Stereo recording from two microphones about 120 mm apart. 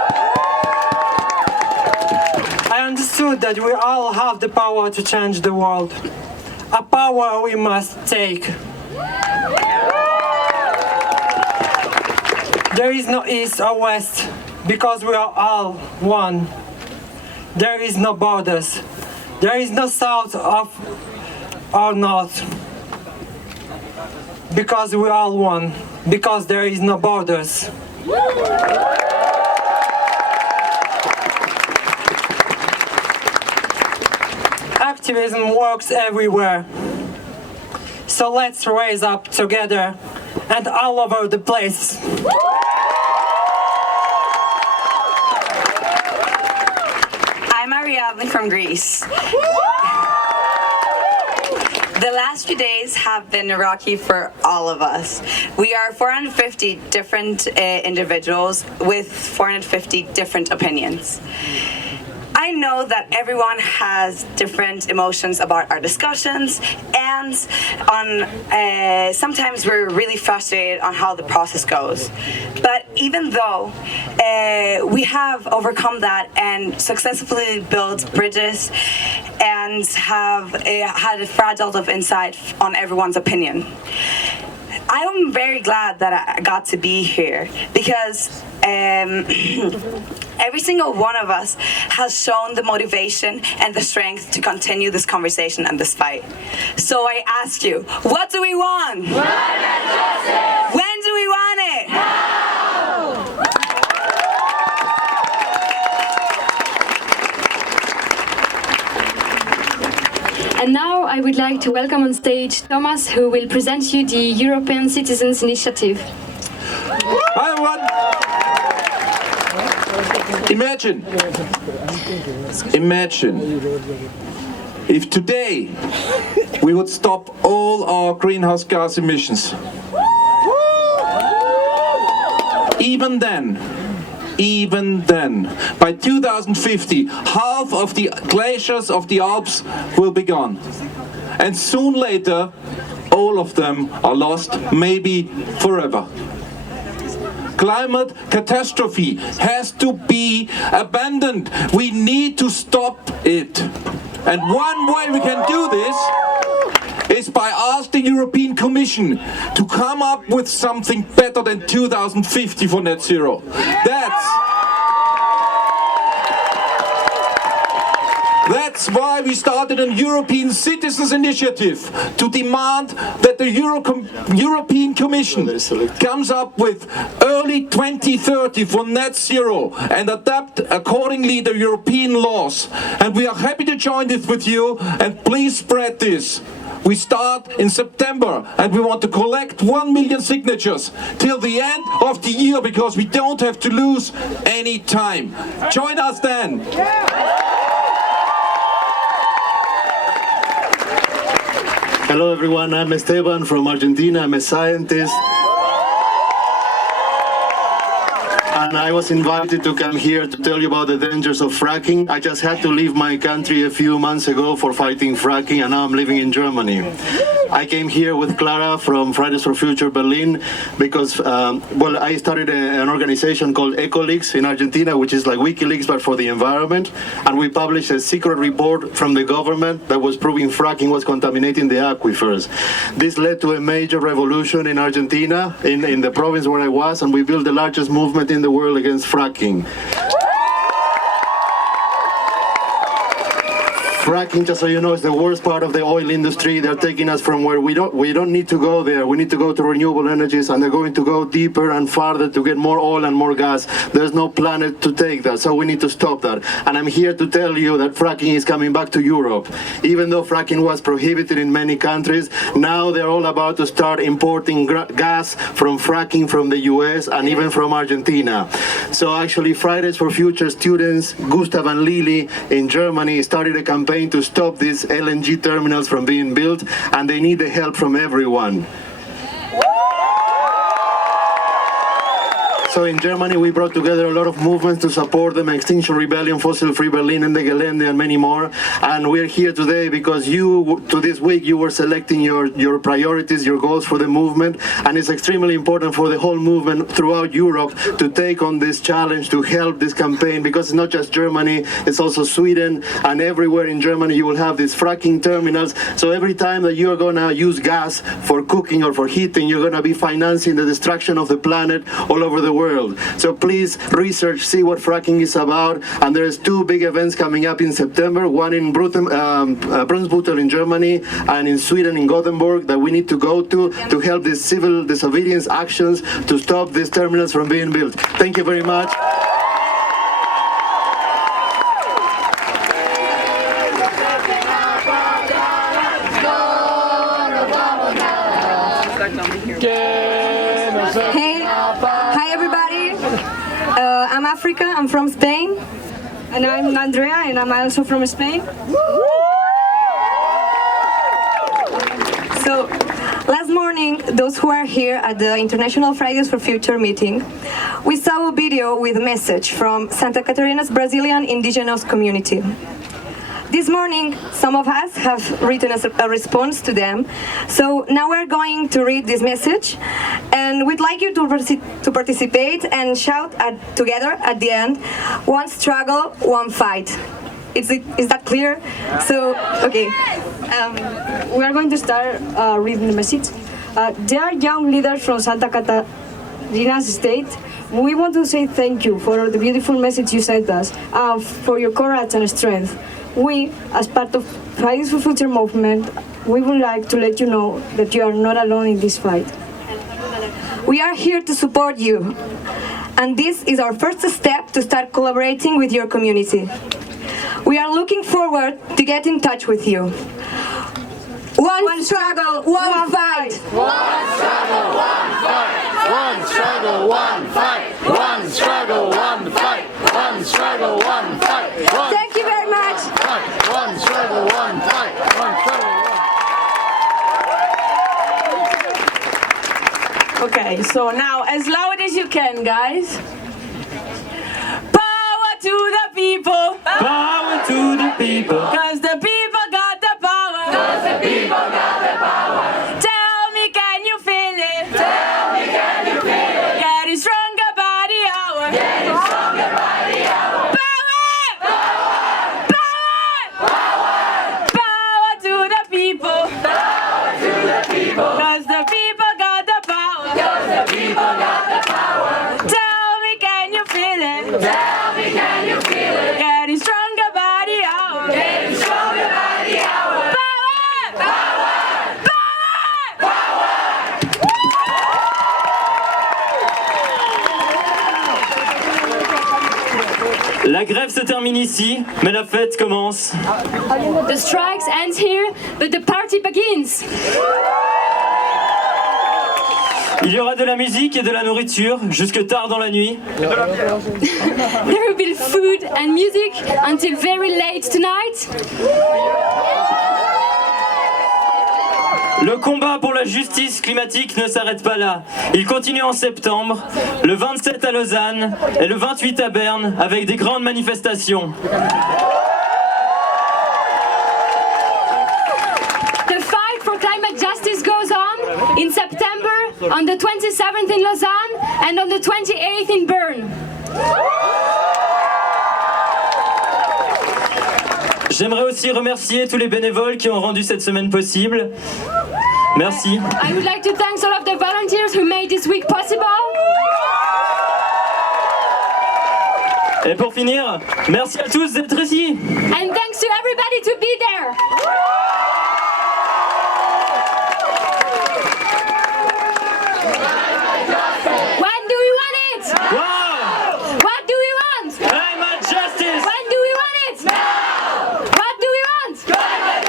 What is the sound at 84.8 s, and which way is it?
Speech, 20° left (ahead or behind).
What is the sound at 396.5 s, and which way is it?
A woman's voice, 20° left (ahead or behind).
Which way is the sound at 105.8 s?
25° left (ahead or behind).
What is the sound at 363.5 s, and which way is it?
Speech, 20° left (ahead or behind).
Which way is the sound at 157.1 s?
25° left (ahead or behind).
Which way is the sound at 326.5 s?
20° left (ahead or behind).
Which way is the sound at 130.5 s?
40° right (ahead or behind).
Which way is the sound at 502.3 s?
20° left (ahead or behind).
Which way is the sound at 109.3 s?
15° left (ahead or behind).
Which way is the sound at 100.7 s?
20° left (ahead or behind).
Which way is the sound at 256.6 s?
20° left (ahead or behind).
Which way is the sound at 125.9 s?
50° right (ahead or behind).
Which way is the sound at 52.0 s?
20° left (ahead or behind).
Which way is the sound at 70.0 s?
20° left (ahead or behind).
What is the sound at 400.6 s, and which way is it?
A woman's voice, 20° left (ahead or behind).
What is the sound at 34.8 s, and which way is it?
A man's voice, 20° left (ahead or behind).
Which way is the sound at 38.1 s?
20° left (ahead or behind).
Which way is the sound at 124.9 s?
25° left (ahead or behind).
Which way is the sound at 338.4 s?
40° right (ahead or behind).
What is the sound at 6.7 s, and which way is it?
Speech, 20° left (ahead or behind).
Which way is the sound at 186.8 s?
20° left (ahead or behind).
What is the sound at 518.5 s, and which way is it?
A woman's voice, 20° left (ahead or behind).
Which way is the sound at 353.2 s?
20° left (ahead or behind).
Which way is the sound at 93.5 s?
20° left (ahead or behind).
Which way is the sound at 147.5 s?
25° left (ahead or behind).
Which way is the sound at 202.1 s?
20° left (ahead or behind).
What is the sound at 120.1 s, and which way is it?
A man's voice, 20° left (ahead or behind).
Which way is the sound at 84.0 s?
20° left (ahead or behind).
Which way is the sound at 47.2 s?
25° left (ahead or behind).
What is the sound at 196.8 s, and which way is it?
Speech, 40° left (ahead or behind).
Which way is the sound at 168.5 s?
25° left (ahead or behind).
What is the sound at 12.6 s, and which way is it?
Speech, 20° left (ahead or behind).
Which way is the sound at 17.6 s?
20° left (ahead or behind).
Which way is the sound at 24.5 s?
20° left (ahead or behind).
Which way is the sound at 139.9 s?
20° left (ahead or behind).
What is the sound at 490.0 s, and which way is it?
Speech, 20° left (ahead or behind).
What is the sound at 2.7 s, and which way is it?
Speech, 20° left (ahead or behind).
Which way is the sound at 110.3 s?
20° left (ahead or behind).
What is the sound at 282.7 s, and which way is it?
A man's voice, 20° left (ahead or behind).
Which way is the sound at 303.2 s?
20° left (ahead or behind).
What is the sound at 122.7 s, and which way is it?
Speech, 25° left (ahead or behind).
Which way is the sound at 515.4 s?
15° left (ahead or behind).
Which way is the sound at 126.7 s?
25° left (ahead or behind).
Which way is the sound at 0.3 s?
40° right (ahead or behind).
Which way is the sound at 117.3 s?
20° left (ahead or behind).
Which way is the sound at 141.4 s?
20° left (ahead or behind).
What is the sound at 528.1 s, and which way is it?
A woman's voice, 20° left (ahead or behind).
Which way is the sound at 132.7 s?
20° left (ahead or behind).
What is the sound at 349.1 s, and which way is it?
Emergency vehicle, 35° right (ahead or behind).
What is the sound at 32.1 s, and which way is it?
Applause, 35° left (ahead or behind).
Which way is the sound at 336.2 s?
40° right (ahead or behind).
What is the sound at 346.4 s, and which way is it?
Speech, 20° left (ahead or behind).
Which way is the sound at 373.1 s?
20° left (ahead or behind).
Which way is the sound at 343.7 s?
20° left (ahead or behind).